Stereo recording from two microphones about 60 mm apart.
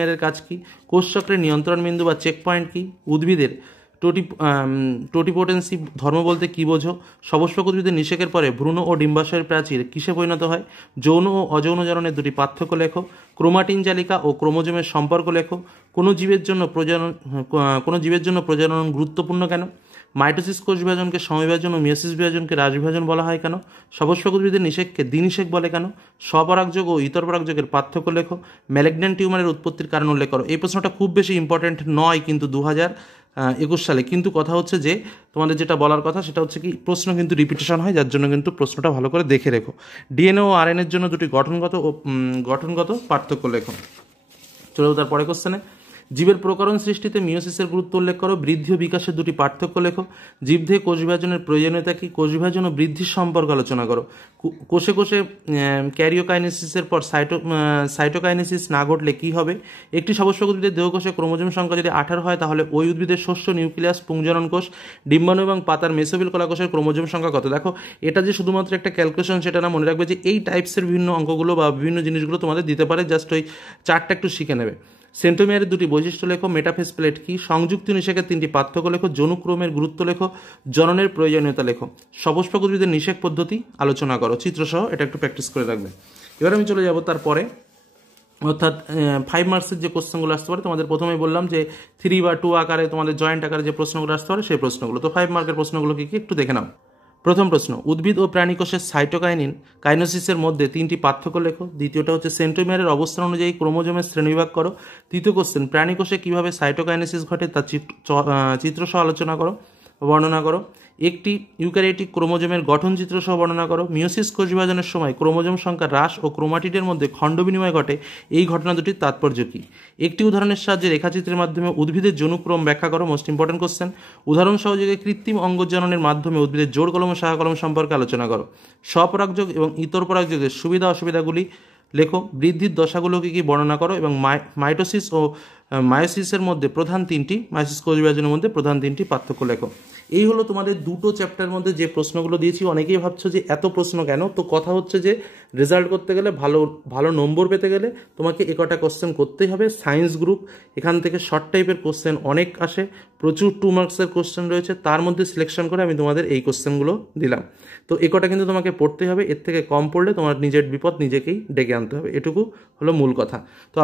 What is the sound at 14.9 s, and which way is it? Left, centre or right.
Speech, right.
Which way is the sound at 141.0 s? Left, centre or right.
Right.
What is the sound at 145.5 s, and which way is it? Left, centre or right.
Speech, right.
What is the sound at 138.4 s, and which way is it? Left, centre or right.
Speech, centre.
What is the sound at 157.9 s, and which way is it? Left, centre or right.
Speech, right.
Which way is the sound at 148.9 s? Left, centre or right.
Right.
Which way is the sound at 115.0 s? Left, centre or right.
Right.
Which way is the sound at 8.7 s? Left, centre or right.
Right.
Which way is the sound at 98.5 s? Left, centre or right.
Centre.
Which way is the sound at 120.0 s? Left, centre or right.
Centre.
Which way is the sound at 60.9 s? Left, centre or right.
Right.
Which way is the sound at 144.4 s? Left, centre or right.
Right.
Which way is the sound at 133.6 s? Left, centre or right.
Right.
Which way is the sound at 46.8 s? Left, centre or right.
Right.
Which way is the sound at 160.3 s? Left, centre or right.
Centre.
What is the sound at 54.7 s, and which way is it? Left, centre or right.
Speech, right.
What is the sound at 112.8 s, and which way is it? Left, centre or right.
Speech, right.